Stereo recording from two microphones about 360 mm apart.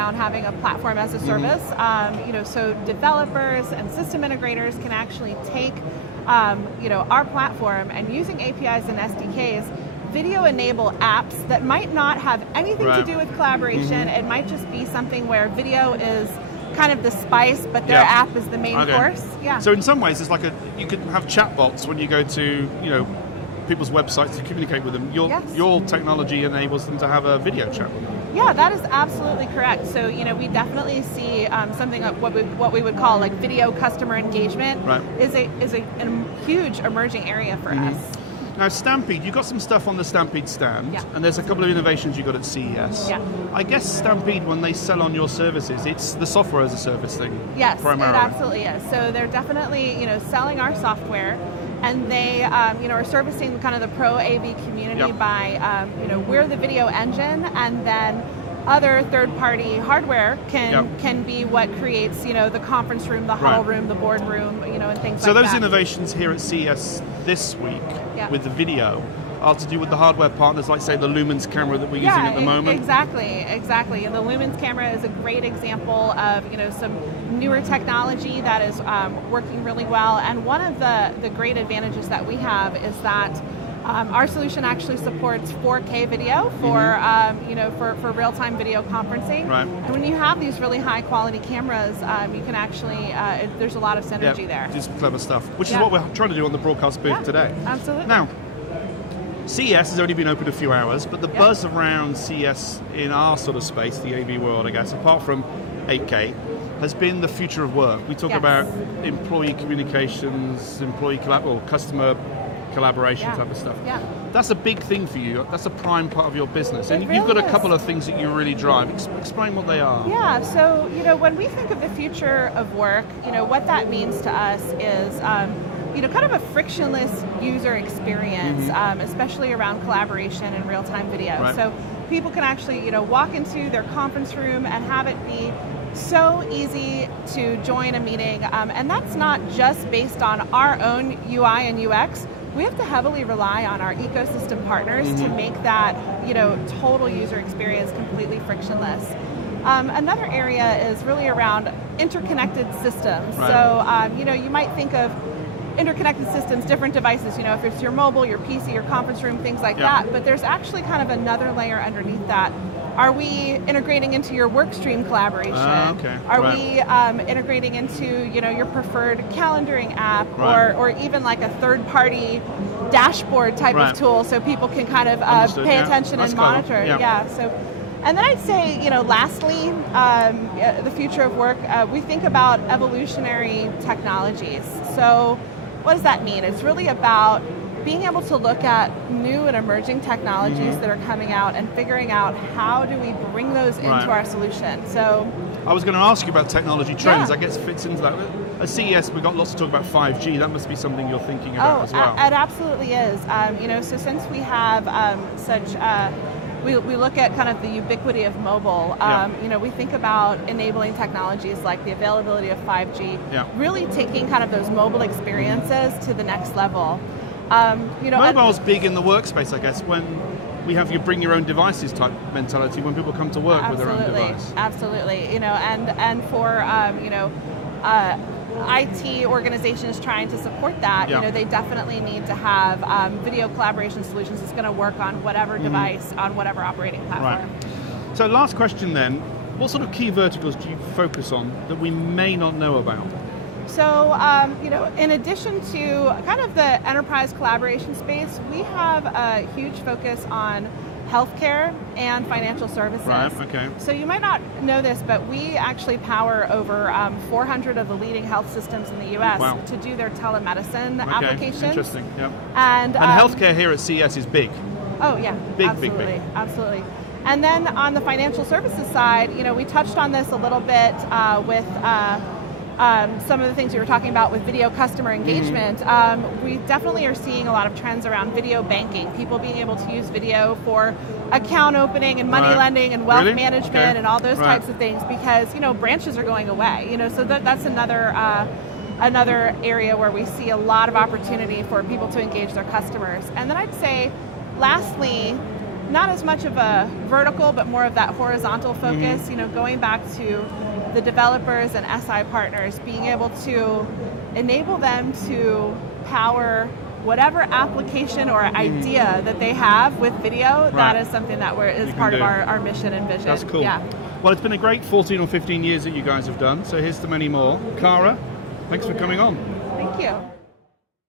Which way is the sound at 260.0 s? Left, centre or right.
Right.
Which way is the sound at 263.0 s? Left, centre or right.
Left.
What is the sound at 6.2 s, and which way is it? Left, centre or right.
Speech, right.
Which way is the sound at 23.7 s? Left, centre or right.
Left.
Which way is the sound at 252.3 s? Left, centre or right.
Right.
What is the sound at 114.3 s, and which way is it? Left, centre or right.
Speech, left.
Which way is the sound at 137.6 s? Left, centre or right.
Right.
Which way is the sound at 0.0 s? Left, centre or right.
Right.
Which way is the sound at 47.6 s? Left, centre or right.
Right.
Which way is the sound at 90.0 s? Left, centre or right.
Right.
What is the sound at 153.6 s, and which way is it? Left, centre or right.
A woman's voice, right.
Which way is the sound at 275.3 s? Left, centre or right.
Right.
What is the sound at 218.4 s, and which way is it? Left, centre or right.
Speech, left.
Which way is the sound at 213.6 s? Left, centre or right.
Right.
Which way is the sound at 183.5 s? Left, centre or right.
Right.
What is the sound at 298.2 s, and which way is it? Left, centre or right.
A woman's voice, right.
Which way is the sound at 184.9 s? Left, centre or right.
Right.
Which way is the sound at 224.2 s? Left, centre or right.
Right.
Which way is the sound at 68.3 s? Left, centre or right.
Left.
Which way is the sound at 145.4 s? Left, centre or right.
Right.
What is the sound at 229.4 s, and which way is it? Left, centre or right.
Speech, right.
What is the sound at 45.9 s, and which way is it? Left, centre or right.
Speech, left.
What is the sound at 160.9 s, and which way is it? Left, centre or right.
A woman's voice, right.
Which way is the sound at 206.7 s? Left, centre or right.
Right.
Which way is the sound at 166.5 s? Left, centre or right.
Right.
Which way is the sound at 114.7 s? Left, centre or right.
Left.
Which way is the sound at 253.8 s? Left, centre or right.
Right.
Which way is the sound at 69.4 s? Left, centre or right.
Left.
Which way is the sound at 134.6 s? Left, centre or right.
Right.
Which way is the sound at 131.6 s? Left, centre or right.
Right.